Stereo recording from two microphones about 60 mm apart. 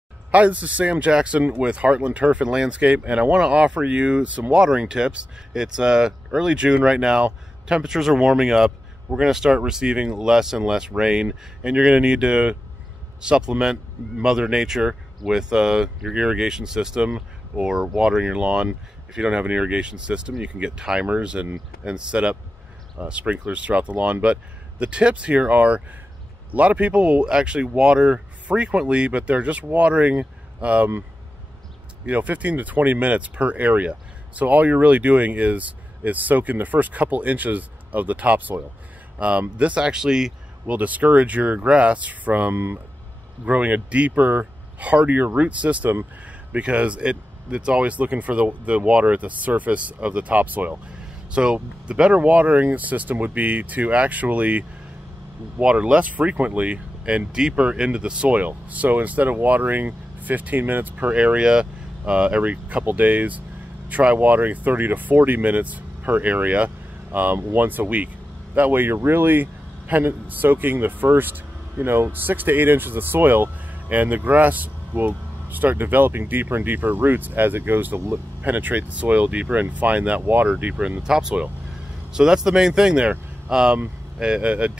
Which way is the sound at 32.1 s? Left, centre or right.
Right.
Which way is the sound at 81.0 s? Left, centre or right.
Centre.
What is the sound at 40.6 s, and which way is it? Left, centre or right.
Speech, right.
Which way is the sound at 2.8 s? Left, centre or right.
Right.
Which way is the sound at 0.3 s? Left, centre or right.
Right.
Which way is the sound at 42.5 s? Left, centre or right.
Right.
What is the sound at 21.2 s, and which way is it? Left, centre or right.
Speech, centre.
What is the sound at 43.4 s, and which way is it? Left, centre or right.
Speech, right.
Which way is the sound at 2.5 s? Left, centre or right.
Centre.